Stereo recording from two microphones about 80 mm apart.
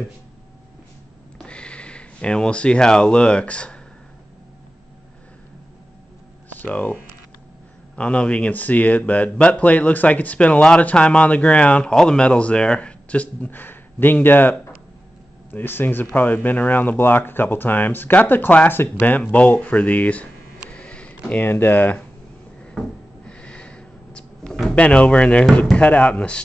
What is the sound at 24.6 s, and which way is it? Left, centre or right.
Speech, centre.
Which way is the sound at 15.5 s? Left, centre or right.
Left.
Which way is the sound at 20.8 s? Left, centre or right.
Centre.